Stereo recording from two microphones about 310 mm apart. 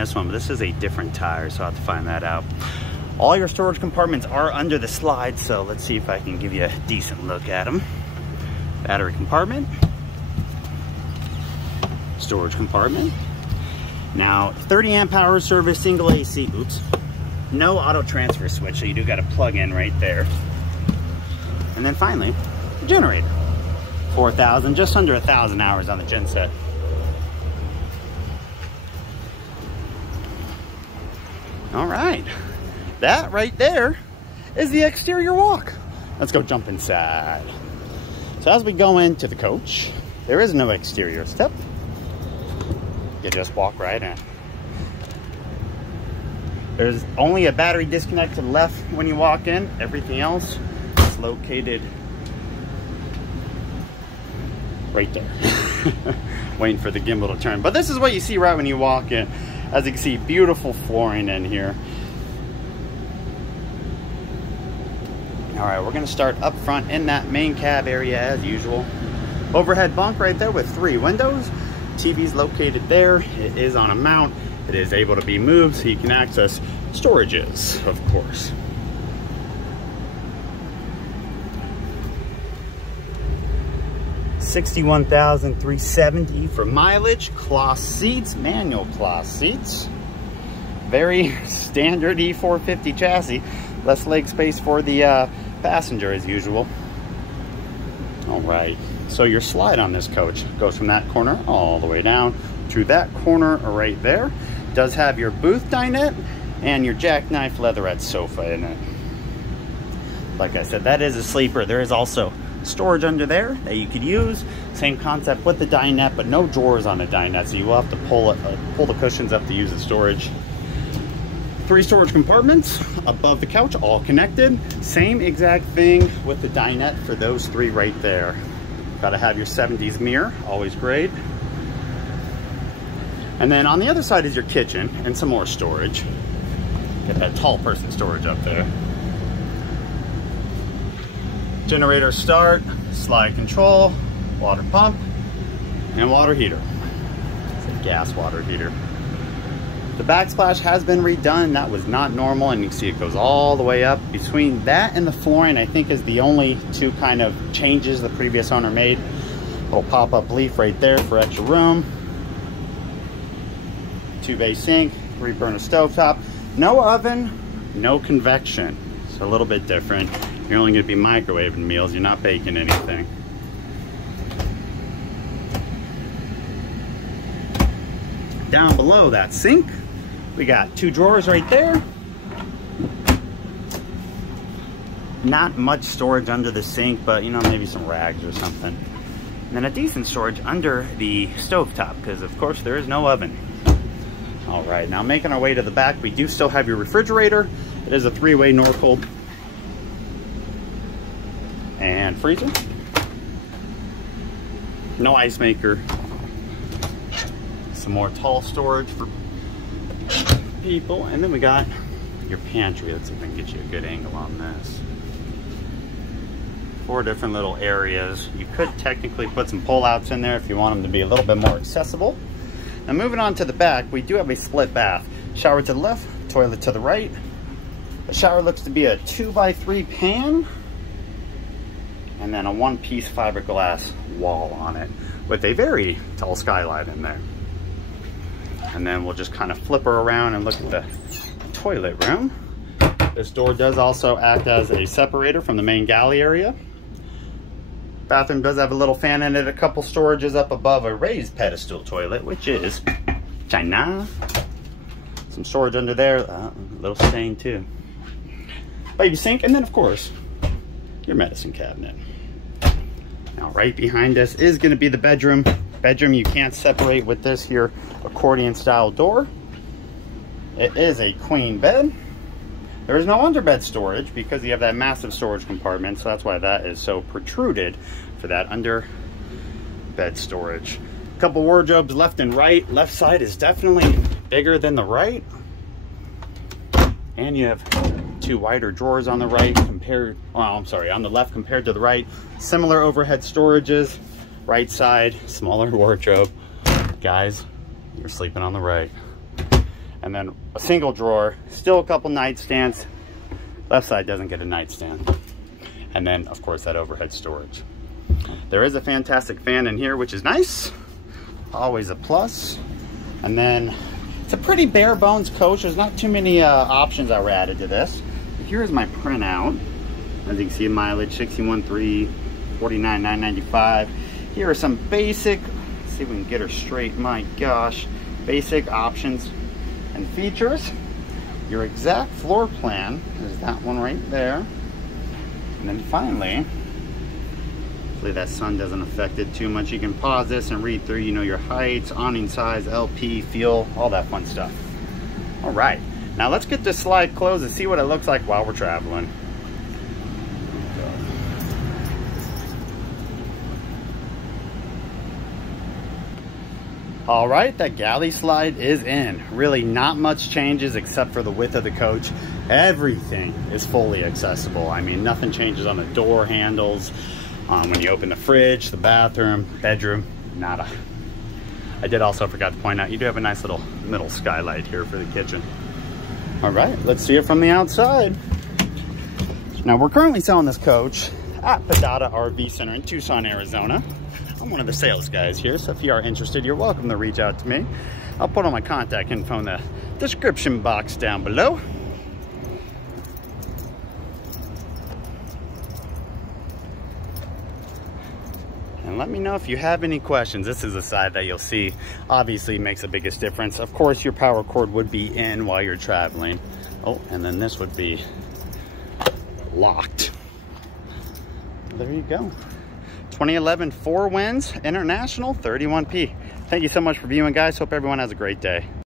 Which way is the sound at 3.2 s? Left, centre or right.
Centre.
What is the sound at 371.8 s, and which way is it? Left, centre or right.
Speech, centre.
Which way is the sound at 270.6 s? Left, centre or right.
Centre.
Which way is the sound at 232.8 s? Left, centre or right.
Centre.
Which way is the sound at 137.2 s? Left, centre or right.
Centre.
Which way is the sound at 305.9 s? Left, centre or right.
Centre.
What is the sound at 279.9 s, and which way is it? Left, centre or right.
Speech, centre.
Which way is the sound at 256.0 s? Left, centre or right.
Centre.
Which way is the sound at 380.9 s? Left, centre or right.
Centre.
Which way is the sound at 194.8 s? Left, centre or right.
Centre.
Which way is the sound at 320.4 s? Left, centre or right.
Centre.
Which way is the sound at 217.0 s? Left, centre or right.
Centre.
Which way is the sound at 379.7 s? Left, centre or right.
Left.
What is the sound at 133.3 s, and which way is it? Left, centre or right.
Speech, centre.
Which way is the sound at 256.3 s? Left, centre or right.
Centre.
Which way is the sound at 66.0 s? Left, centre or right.
Centre.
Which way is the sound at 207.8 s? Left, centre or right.
Centre.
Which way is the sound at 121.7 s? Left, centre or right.
Left.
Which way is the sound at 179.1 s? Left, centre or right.
Left.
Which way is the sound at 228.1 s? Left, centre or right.
Centre.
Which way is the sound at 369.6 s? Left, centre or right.
Centre.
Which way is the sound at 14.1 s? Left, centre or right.
Centre.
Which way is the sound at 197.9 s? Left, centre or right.
Left.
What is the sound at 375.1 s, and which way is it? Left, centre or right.
Speech, centre.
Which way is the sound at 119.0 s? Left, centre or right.
Centre.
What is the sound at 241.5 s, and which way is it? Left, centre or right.
Speech, centre.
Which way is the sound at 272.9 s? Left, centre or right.
Centre.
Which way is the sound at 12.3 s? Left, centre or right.
Centre.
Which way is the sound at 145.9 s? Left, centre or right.
Left.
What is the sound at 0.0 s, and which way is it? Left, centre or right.
Speech, centre.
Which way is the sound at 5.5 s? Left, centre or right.
Centre.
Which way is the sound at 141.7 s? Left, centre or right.
Centre.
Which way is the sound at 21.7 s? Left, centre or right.
Centre.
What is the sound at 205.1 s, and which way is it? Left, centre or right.
Speech, left.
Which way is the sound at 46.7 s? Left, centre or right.
Centre.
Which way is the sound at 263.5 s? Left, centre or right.
Left.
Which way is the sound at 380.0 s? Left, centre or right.
Centre.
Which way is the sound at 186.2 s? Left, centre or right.
Centre.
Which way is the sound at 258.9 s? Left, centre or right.
Centre.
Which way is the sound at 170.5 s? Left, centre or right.
Left.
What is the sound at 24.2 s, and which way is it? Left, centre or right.
Speech, centre.